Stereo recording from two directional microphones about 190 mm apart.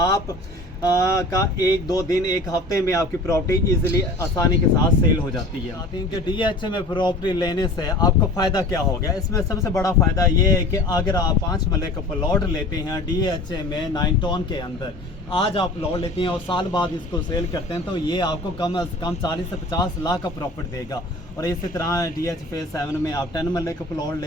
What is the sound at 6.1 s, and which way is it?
A man's voice, 25° left (ahead or behind).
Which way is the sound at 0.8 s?
20° left (ahead or behind).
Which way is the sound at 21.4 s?
20° left (ahead or behind).